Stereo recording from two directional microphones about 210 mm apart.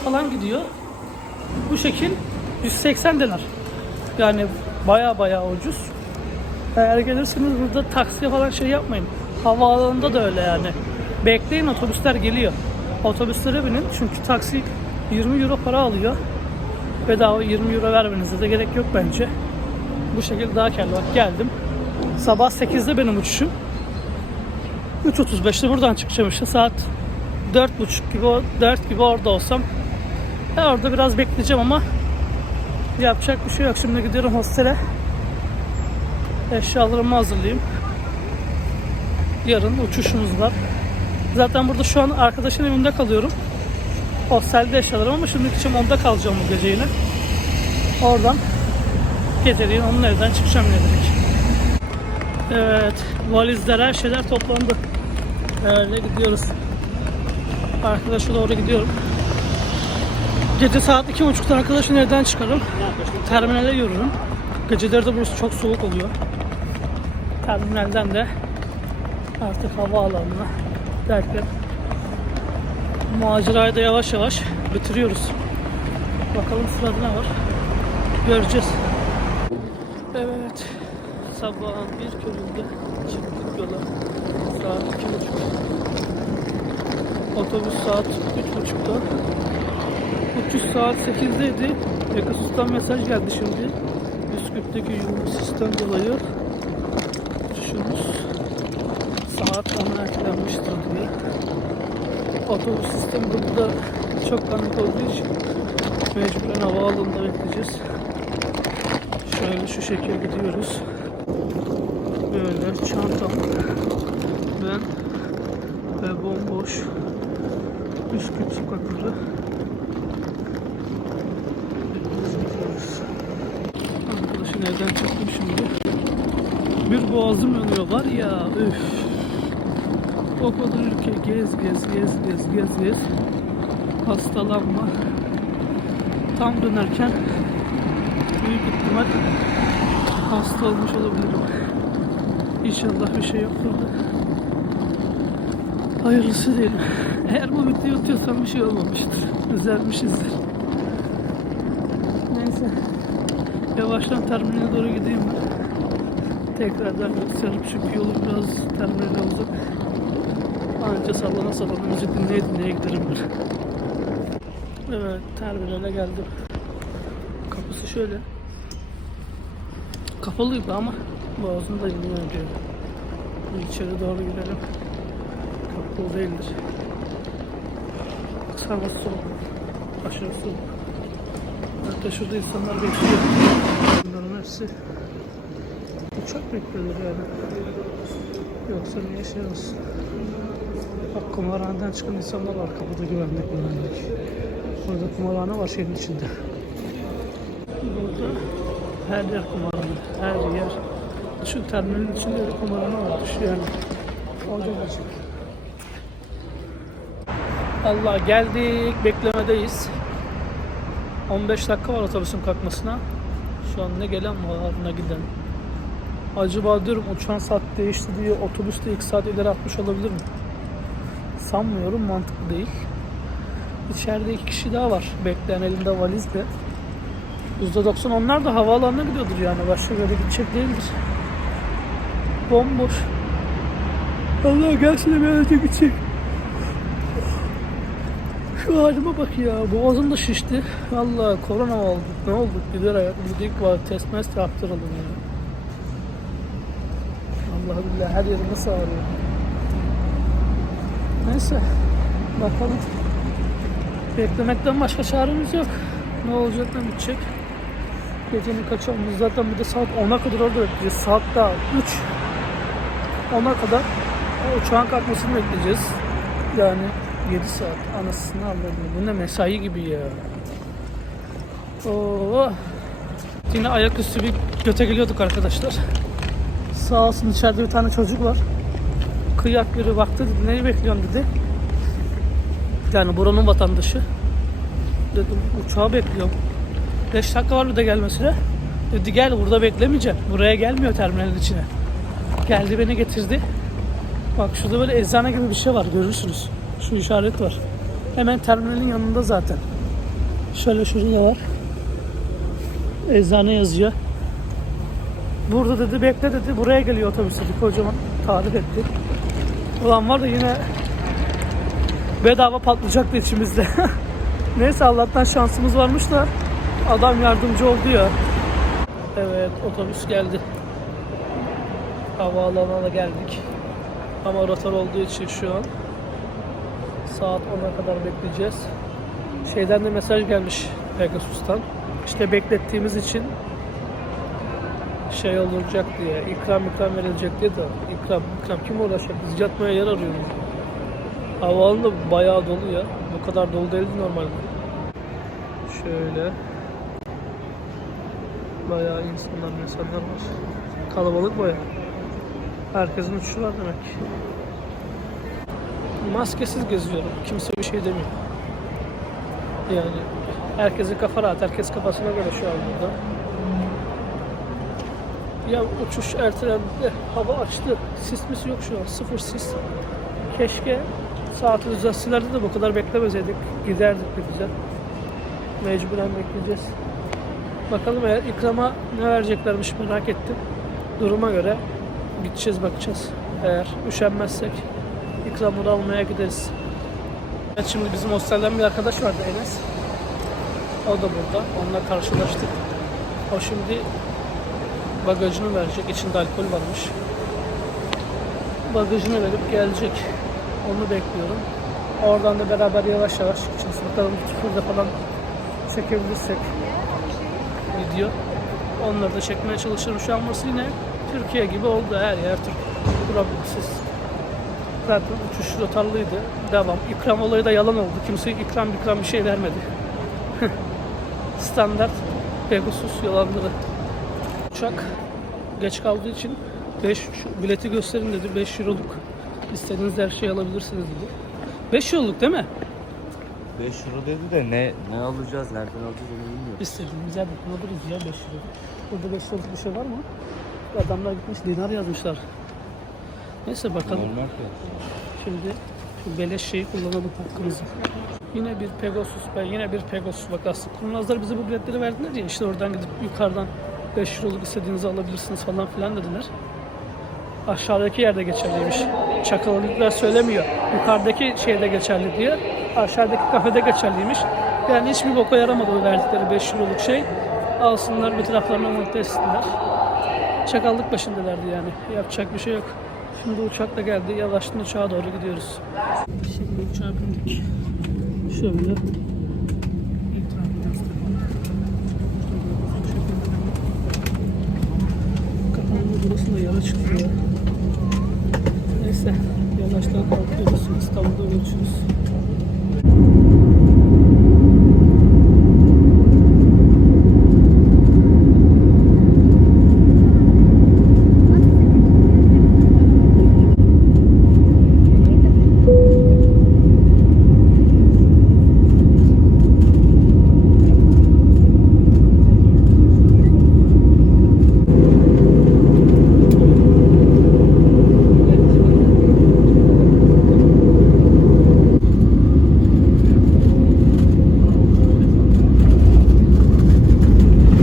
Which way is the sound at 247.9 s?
15° right (ahead or behind).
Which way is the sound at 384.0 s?
Centre (ahead or behind).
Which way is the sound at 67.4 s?
10° left (ahead or behind).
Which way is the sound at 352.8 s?
10° right (ahead or behind).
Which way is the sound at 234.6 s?
5° right (ahead or behind).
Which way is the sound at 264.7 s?
5° right (ahead or behind).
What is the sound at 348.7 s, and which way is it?
Speech, 15° right (ahead or behind).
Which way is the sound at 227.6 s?
20° right (ahead or behind).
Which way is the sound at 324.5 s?
5° left (ahead or behind).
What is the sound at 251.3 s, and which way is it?
Speech, 15° right (ahead or behind).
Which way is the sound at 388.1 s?
Centre (ahead or behind).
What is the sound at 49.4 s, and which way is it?
Speech, 10° right (ahead or behind).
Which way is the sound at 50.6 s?
45° right (ahead or behind).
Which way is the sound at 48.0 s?
45° right (ahead or behind).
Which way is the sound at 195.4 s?
15° right (ahead or behind).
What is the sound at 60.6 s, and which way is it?
Speech, 5° left (ahead or behind).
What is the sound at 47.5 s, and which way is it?
Vehicle, 45° right (ahead or behind).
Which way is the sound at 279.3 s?
5° right (ahead or behind).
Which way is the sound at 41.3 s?
5° right (ahead or behind).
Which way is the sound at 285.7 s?
10° right (ahead or behind).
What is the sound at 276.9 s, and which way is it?
Speech, 15° right (ahead or behind).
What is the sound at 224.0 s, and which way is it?
Speech, 5° right (ahead or behind).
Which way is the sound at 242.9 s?
10° right (ahead or behind).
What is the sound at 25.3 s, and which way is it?
Speech, centre (ahead or behind).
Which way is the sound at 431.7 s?
5° left (ahead or behind).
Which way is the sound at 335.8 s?
10° left (ahead or behind).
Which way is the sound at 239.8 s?
10° right (ahead or behind).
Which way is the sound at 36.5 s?
10° right (ahead or behind).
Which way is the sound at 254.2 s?
5° right (ahead or behind).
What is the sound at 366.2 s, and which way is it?
Speech, centre (ahead or behind).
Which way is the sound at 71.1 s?
5° left (ahead or behind).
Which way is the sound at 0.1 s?
5° right (ahead or behind).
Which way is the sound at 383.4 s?
Centre (ahead or behind).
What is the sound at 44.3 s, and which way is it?
Speech, 10° right (ahead or behind).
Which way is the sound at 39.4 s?
5° right (ahead or behind).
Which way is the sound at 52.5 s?
5° right (ahead or behind).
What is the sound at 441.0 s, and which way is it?
Speech, 15° left (ahead or behind).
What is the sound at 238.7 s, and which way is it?
Speech, 5° right (ahead or behind).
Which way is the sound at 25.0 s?
15° right (ahead or behind).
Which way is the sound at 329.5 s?
10° left (ahead or behind).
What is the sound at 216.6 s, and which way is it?
Speech, 5° right (ahead or behind).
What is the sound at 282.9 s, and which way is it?
Speech, 10° right (ahead or behind).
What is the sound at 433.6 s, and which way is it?
Speech, 35° left (ahead or behind).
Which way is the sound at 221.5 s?
10° right (ahead or behind).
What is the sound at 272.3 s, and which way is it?
Speech, 5° right (ahead or behind).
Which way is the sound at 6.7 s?
10° right (ahead or behind).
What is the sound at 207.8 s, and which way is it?
Speech, 5° right (ahead or behind).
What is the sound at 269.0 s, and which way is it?
Speech, 5° right (ahead or behind).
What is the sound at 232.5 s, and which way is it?
Speech, 5° right (ahead or behind).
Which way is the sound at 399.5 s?
Centre (ahead or behind).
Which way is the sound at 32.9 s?
10° right (ahead or behind).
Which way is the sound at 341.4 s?
5° left (ahead or behind).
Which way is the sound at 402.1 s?
15° right (ahead or behind).